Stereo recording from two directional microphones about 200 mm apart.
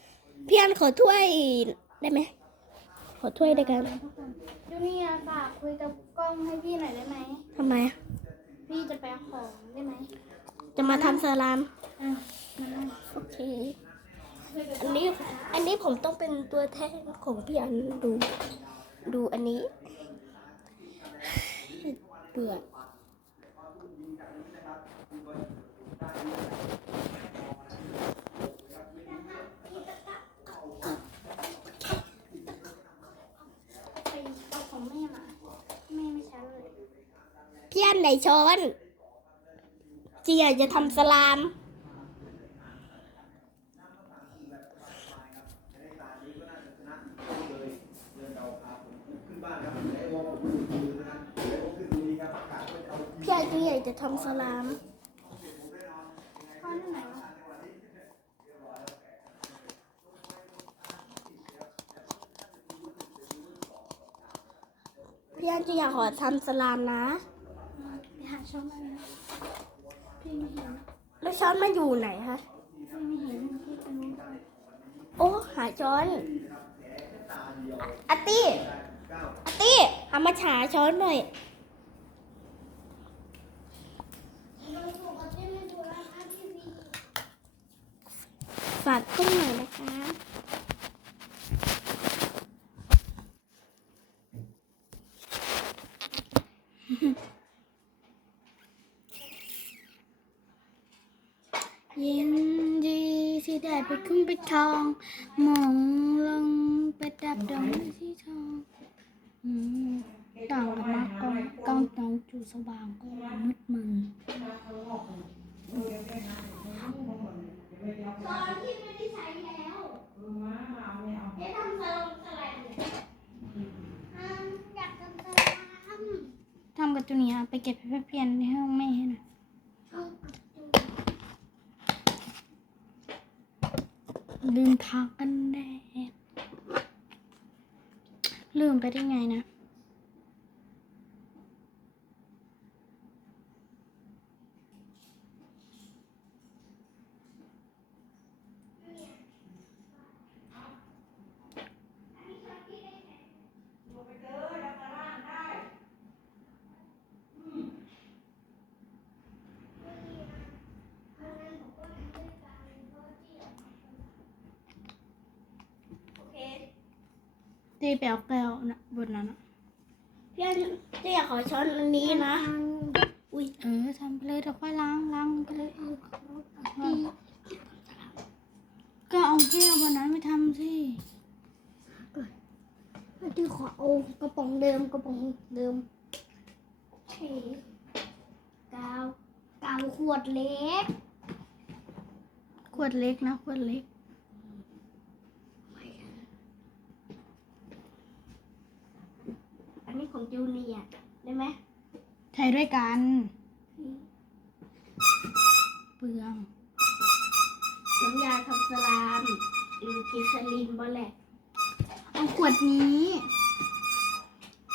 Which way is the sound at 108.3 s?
5° right (ahead or behind).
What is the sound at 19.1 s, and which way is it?
A woman's voice, centre (ahead or behind).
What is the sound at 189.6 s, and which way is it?
A woman's voice, centre (ahead or behind).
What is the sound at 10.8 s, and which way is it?
A woman's voice, 25° right (ahead or behind).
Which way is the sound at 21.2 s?
55° right (ahead or behind).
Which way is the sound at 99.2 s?
Centre (ahead or behind).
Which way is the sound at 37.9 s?
40° right (ahead or behind).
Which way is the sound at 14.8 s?
25° right (ahead or behind).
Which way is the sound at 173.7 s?
45° left (ahead or behind).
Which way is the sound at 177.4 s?
Centre (ahead or behind).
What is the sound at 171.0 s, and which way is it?
A child's voice, 10° right (ahead or behind).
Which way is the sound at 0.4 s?
45° right (ahead or behind).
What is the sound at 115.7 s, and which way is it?
Speech, 15° right (ahead or behind).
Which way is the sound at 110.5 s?
5° right (ahead or behind).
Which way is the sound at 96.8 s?
5° right (ahead or behind).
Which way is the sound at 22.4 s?
45° right (ahead or behind).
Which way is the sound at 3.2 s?
30° right (ahead or behind).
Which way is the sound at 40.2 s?
30° right (ahead or behind).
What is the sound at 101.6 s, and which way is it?
Child singing, 5° right (ahead or behind).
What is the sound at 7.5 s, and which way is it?
A woman's voice, 40° right (ahead or behind).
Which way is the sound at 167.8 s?
Centre (ahead or behind).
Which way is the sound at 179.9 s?
5° right (ahead or behind).